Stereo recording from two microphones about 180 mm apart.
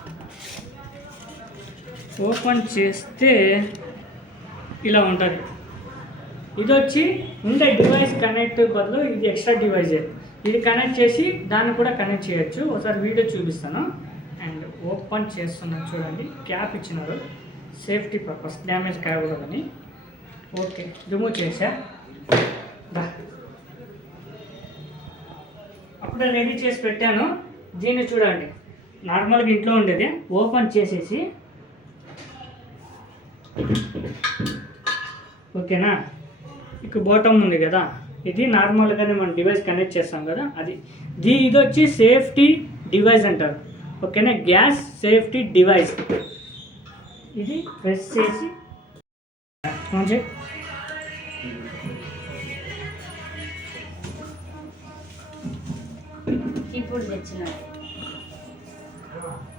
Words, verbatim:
Open చేస్తే ఇలా ఉంటుంది. ఇది వచ్చి ఉండే డివైస్ కనెక్ట్ బదులు ఇది ఎక్స్ట్రా డివైజే. ఇది కనెక్ట్ చేసి దాన్ని కూడా కనెక్ట్ చేయొచ్చు. ఒకసారి వీడియో చూపిస్తాను. అండ్ ఓపెన్ చేస్తున్నాను చూడండి. క్యాప్ ఇచ్చినారు సేఫ్టీ పర్పస్, డ్యామేజ్ కాకూడదని. ఓకే, రిమూవ్ చేసా. అప్పుడే రెడీ చేసి పెట్టాను. దీన్ని చూడండి, నార్మల్గా ఇంట్లో ఉండేది. ఓపెన్ చేసేసి ఓకేనా, ఇక బాటమ్ ఉంది కదా, ఇది నార్మల్గానే మనం డివైస్ కనెక్ట్ చేస్తాం కదా, అది దీ ఇది వచ్చి సేఫ్టీ డివైస్ అంటారు. ఓకేనా, గ్యాస్ సేఫ్టీ డివైస్. ఇది ప్రెస్ చేసి ఇప్పుడు తెచ్చినారు.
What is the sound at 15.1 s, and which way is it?
A woman's voice, 25° left (ahead or behind).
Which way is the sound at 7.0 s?
25° left (ahead or behind).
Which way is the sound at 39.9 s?
30° left (ahead or behind).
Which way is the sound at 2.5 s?
50° left (ahead or behind).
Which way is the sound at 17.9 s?
25° left (ahead or behind).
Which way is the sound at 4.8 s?
50° left (ahead or behind).